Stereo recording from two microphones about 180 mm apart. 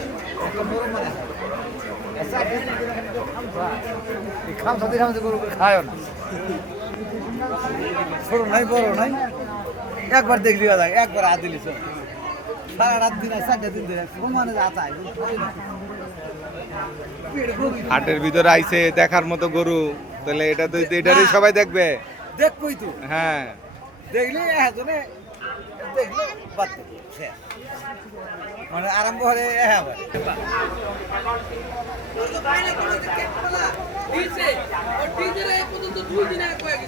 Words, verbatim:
খামসা দিয়ে খামসা গরু খায় না, ছোট নাই বড় নাই, একবার দেখলি যায়, একবার হাত দিলি সব সারা রাত দিন চারটা দিন ধরে সমানে আচায়। হাটের ভিতরে আইছে দেখার মতো গরু, তাহলে এটা তো এটারই সবাই দেখবে, দেখবই তো। হ্যাঁ দেখলি একজনে দেখলো বাদ মানে আরম্ভ হলে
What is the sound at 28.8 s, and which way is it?
A man's voice, 30° right (ahead or behind).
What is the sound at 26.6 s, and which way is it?
Speech, 15° right (ahead or behind).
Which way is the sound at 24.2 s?
55° right (ahead or behind).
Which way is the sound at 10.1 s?
20° right (ahead or behind).